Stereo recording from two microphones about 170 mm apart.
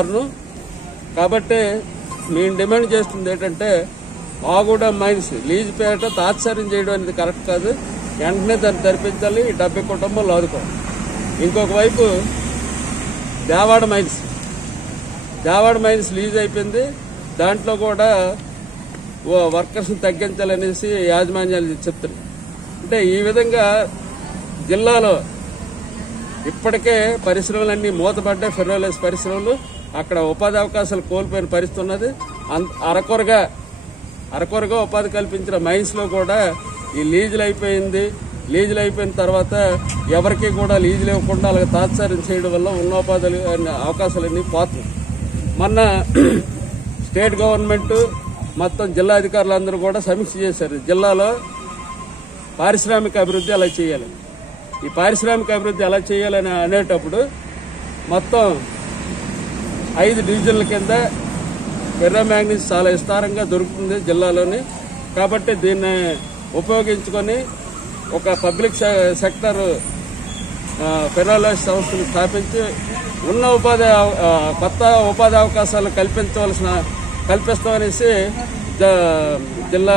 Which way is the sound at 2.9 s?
Centre (ahead or behind).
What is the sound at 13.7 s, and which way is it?
Speech, 30° left (ahead or behind).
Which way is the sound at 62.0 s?
30° left (ahead or behind).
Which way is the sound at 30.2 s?
5° left (ahead or behind).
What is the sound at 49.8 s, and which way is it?
A man's voice, 5° left (ahead or behind).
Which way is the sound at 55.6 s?
35° left (ahead or behind).